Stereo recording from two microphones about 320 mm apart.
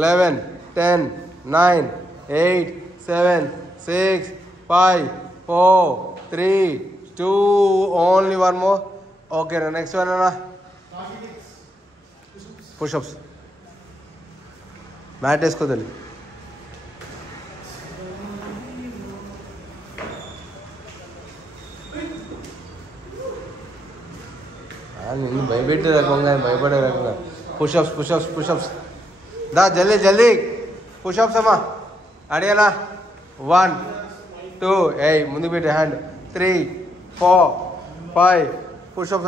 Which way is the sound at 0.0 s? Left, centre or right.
Centre.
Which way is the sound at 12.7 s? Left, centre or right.
Centre.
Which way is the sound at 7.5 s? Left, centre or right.
Right.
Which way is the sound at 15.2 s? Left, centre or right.
Centre.